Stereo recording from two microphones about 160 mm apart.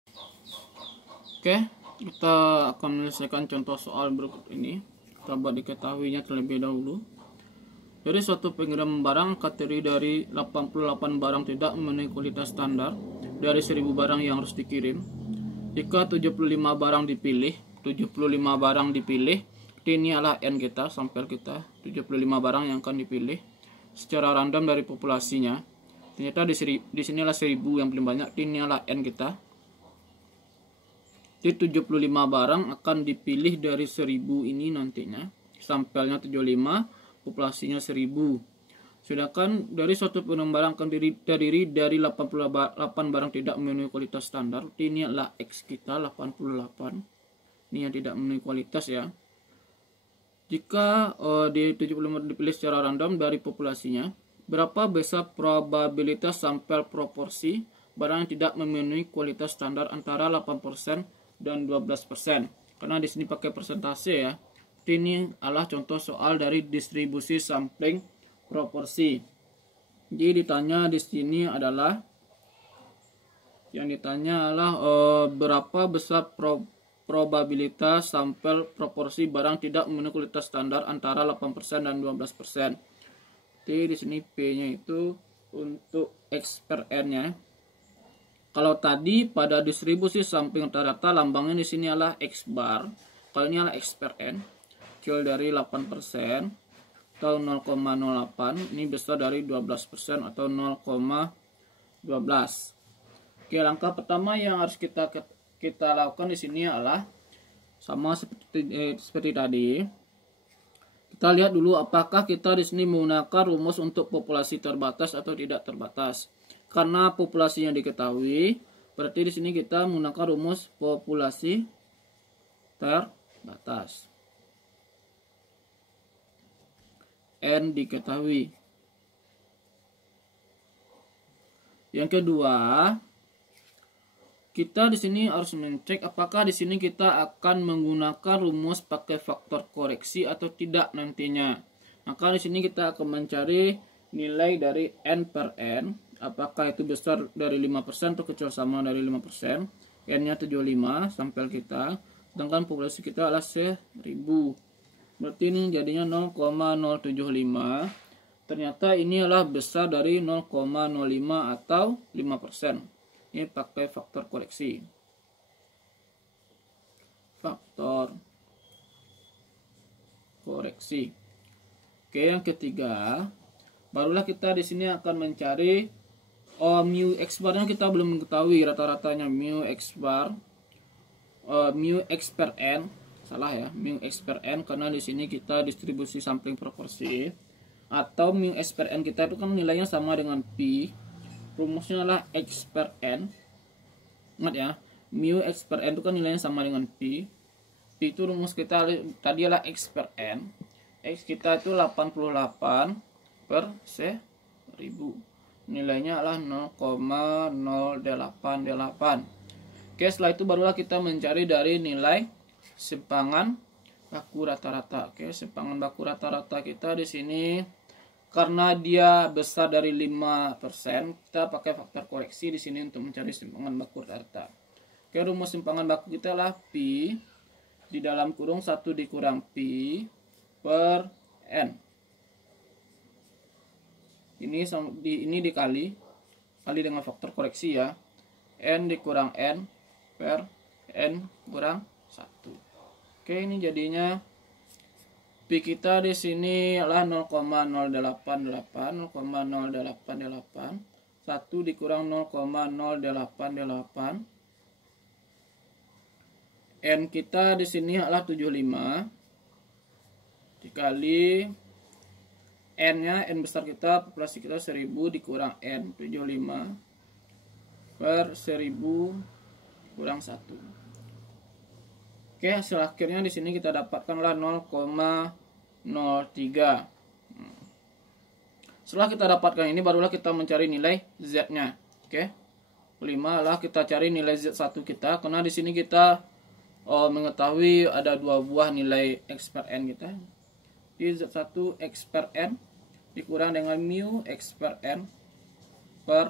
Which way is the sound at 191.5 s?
45° right (ahead or behind).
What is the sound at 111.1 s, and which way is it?
Speech, 35° right (ahead or behind).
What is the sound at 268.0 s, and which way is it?
Speech, 60° right (ahead or behind).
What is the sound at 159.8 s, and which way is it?
Speech, 45° right (ahead or behind).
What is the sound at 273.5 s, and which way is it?
Speech, 60° right (ahead or behind).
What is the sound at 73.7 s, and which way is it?
Speech, 40° right (ahead or behind).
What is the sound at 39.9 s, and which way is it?
Speech, 40° right (ahead or behind).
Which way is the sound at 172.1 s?
45° right (ahead or behind).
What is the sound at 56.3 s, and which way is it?
Speech, 40° right (ahead or behind).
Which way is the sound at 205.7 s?
60° right (ahead or behind).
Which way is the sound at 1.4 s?
45° right (ahead or behind).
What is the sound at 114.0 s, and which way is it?
Speech, 35° right (ahead or behind).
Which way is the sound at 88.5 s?
40° right (ahead or behind).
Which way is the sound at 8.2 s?
40° right (ahead or behind).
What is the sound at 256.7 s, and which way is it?
Speech, 60° right (ahead or behind).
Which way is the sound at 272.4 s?
55° right (ahead or behind).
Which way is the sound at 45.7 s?
40° right (ahead or behind).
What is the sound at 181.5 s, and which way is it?
Speech, 40° right (ahead or behind).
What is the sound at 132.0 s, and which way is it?
Speech, 45° right (ahead or behind).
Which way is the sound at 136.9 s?
45° right (ahead or behind).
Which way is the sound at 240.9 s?
60° right (ahead or behind).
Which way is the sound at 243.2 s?
60° right (ahead or behind).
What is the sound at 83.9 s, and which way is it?
Speech, 35° right (ahead or behind).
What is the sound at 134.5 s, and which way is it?
Speech, 40° right (ahead or behind).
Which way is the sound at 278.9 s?
60° right (ahead or behind).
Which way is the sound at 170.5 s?
45° right (ahead or behind).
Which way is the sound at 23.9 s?
40° right (ahead or behind).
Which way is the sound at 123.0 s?
40° right (ahead or behind).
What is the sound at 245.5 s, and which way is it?
Mantra, 60° right (ahead or behind).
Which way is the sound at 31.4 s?
40° right (ahead or behind).